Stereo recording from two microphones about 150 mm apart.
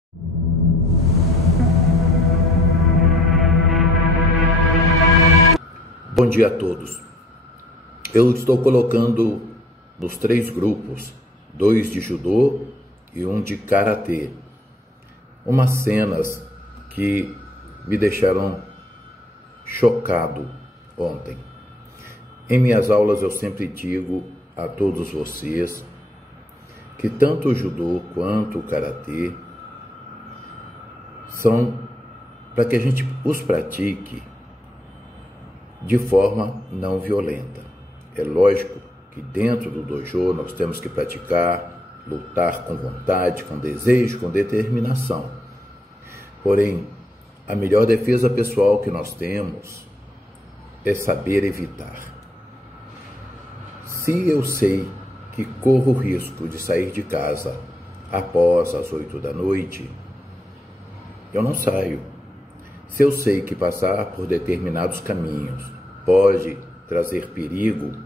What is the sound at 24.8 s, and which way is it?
A man's voice, 15° right (ahead or behind).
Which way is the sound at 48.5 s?
10° right (ahead or behind).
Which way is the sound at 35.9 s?
15° right (ahead or behind).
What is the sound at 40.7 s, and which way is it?
Speech, 70° left (ahead or behind).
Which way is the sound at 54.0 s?
15° right (ahead or behind).